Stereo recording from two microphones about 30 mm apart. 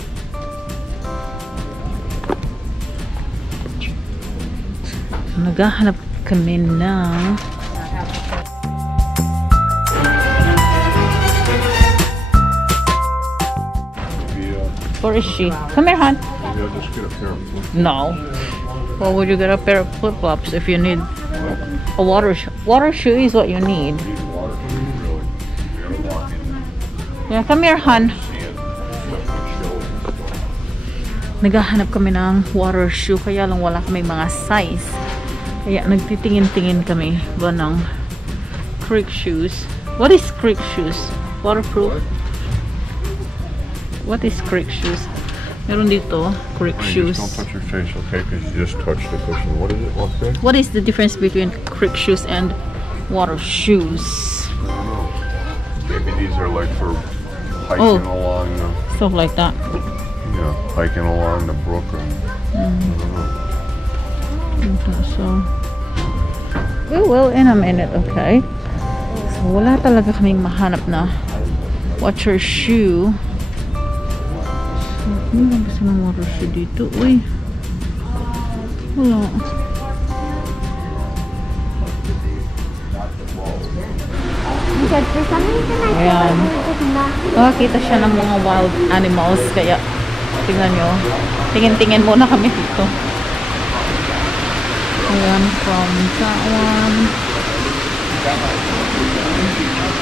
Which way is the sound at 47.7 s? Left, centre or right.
Right.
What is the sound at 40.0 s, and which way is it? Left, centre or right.
Speech, right.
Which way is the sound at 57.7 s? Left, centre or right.
Centre.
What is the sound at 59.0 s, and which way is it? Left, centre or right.
Speech, right.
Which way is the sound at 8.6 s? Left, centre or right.
Centre.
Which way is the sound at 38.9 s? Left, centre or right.
Right.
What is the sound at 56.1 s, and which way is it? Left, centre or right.
Speech, right.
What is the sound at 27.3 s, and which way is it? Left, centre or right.
Speech, right.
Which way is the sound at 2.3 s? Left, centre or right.
Centre.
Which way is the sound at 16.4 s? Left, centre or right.
Right.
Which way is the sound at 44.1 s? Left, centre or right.
Right.